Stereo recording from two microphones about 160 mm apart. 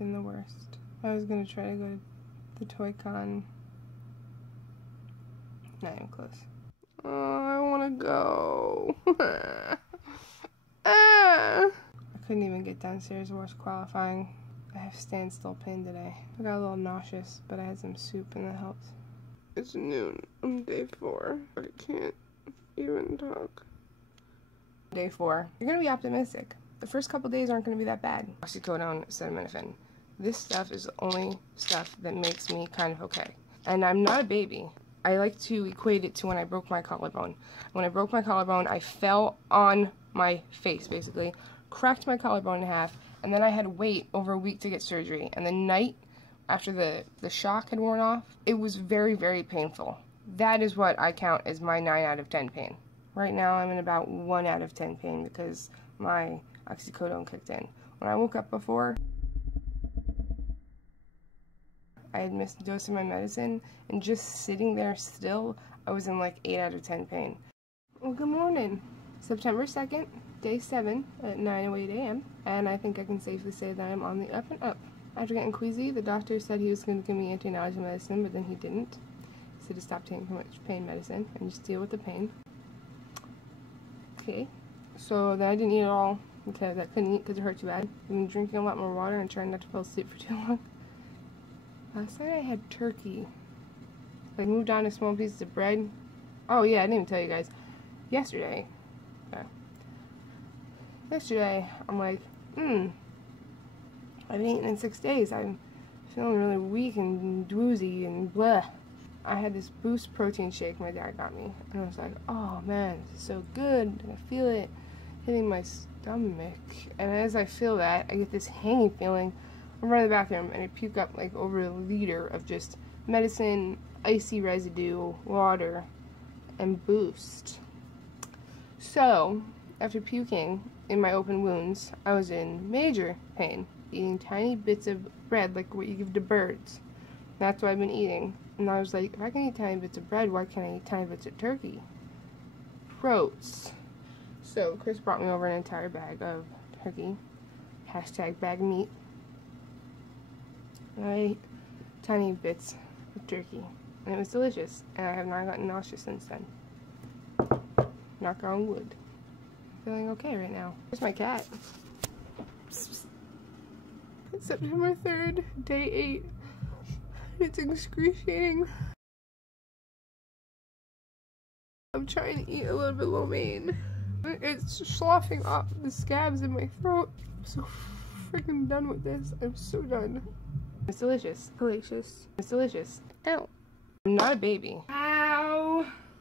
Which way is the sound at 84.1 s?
30° left (ahead or behind).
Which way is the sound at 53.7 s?
35° left (ahead or behind).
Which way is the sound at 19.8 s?
30° left (ahead or behind).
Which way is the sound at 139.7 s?
30° left (ahead or behind).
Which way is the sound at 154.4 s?
30° left (ahead or behind).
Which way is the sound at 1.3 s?
35° left (ahead or behind).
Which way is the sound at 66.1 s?
30° left (ahead or behind).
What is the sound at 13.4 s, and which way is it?
Speech, 25° left (ahead or behind).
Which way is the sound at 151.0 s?
30° left (ahead or behind).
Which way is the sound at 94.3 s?
35° left (ahead or behind).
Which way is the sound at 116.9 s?
30° left (ahead or behind).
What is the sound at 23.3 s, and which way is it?
Clicking, 30° left (ahead or behind).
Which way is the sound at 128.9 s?
30° left (ahead or behind).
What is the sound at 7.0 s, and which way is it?
Speech, 35° left (ahead or behind).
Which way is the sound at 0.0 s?
35° left (ahead or behind).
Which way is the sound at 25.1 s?
35° left (ahead or behind).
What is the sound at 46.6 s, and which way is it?
Speech, 35° left (ahead or behind).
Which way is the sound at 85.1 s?
35° left (ahead or behind).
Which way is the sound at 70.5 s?
30° left (ahead or behind).